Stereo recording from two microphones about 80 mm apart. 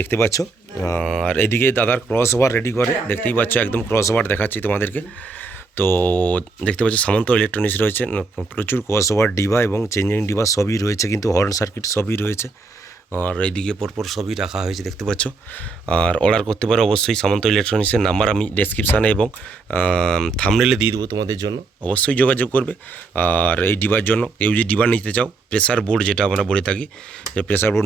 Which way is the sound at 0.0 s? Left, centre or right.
Left.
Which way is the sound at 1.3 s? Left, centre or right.
Left.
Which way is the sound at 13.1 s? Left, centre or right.
Centre.